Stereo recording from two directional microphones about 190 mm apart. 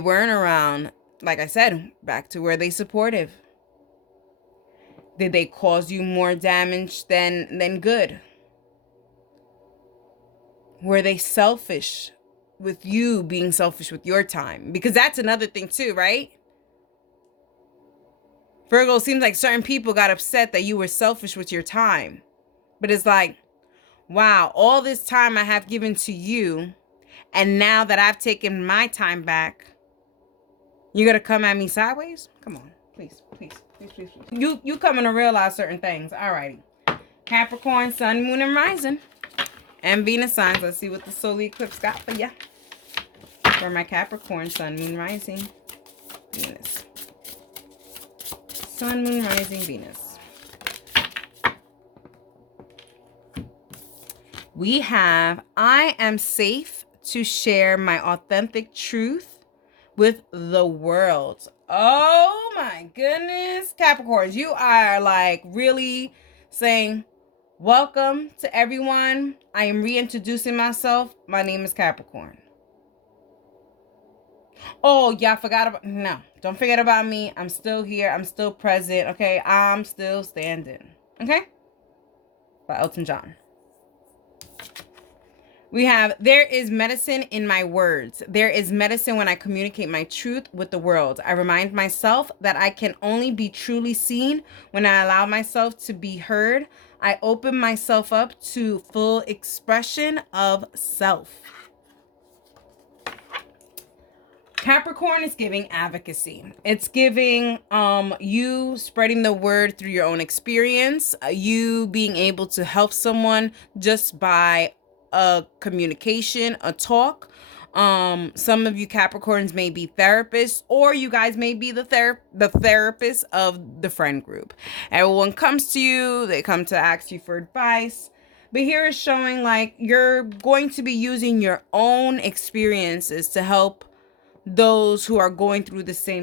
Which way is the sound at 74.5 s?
55° left (ahead or behind).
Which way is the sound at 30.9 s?
50° left (ahead or behind).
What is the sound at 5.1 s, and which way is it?
Speech, 55° left (ahead or behind).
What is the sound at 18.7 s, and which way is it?
Speech, 55° left (ahead or behind).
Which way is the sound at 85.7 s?
50° left (ahead or behind).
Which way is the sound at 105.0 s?
50° left (ahead or behind).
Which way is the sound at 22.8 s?
55° left (ahead or behind).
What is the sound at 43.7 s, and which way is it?
Speech, 55° left (ahead or behind).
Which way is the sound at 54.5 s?
60° left (ahead or behind).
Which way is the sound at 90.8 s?
55° left (ahead or behind).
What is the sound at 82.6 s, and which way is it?
Speech, 50° left (ahead or behind).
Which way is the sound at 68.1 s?
55° left (ahead or behind).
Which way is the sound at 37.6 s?
55° left (ahead or behind).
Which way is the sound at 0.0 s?
60° left (ahead or behind).